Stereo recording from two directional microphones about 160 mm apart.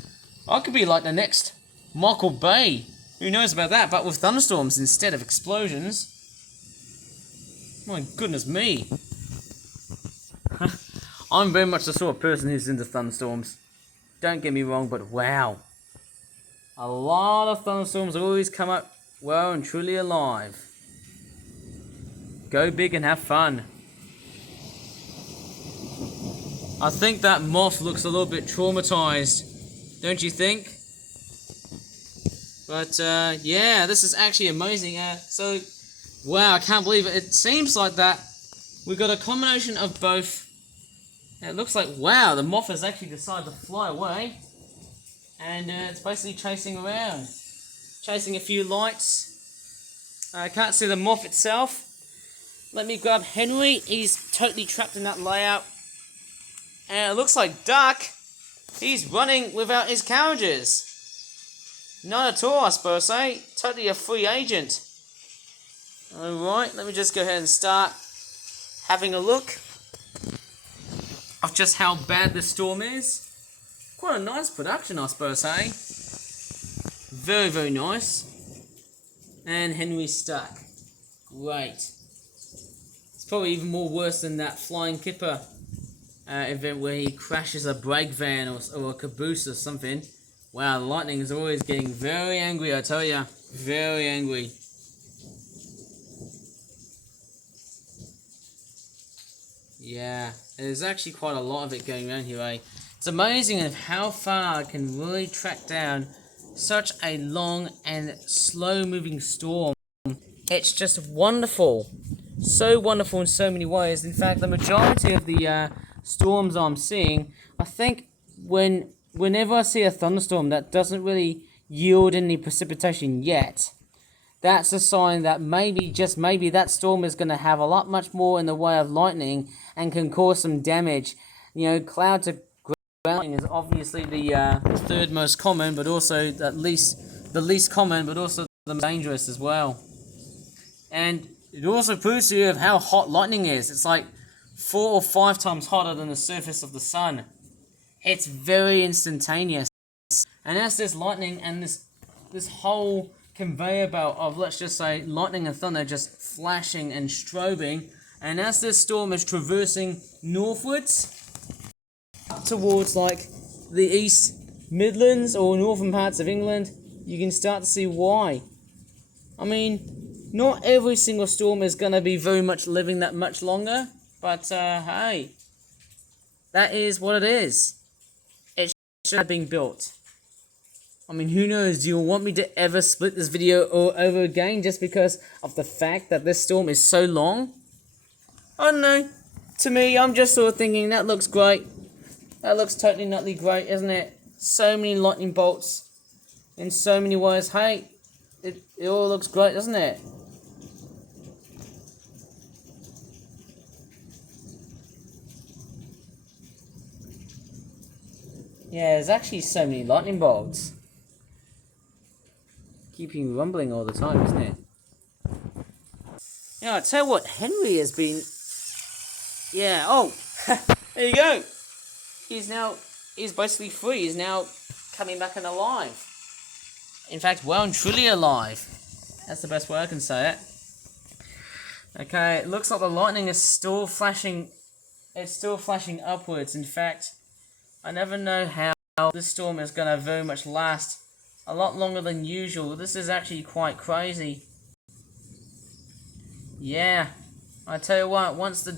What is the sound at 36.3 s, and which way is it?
A man's voice, 15° right (ahead or behind).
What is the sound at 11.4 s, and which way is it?
Speech, 5° right (ahead or behind).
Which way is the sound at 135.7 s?
15° right (ahead or behind).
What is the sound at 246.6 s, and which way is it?
Speech, 10° left (ahead or behind).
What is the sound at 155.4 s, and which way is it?
Speech, 25° right (ahead or behind).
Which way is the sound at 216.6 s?
5° right (ahead or behind).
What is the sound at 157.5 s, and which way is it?
Speech, 15° right (ahead or behind).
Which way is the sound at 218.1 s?
45° right (ahead or behind).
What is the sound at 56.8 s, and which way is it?
Speech, centre (ahead or behind).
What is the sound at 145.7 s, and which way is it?
Speech, 5° left (ahead or behind).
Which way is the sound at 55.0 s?
20° right (ahead or behind).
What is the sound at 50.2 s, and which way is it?
Speech, 20° right (ahead or behind).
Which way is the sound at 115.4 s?
90° right.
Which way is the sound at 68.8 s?
10° right (ahead or behind).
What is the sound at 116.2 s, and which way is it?
Speech, 25° right (ahead or behind).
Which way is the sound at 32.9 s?
5° right (ahead or behind).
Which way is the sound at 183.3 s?
Centre (ahead or behind).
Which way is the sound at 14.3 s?
20° right (ahead or behind).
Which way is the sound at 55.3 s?
10° right (ahead or behind).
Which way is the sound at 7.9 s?
40° right (ahead or behind).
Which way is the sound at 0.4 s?
35° right (ahead or behind).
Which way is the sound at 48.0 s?
40° right (ahead or behind).